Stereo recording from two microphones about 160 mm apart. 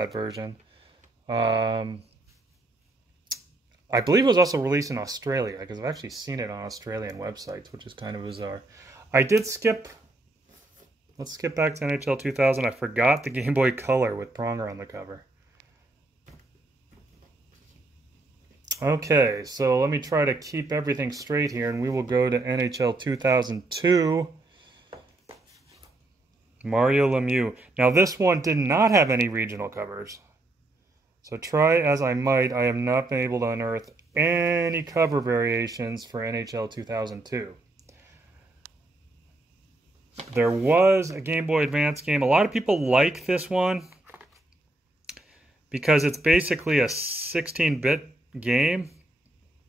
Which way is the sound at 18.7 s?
20° right (ahead or behind).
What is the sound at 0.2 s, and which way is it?
Speech, 25° right (ahead or behind).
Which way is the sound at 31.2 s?
20° right (ahead or behind).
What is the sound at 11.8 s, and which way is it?
Speech, 5° right (ahead or behind).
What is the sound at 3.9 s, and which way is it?
Speech, 25° right (ahead or behind).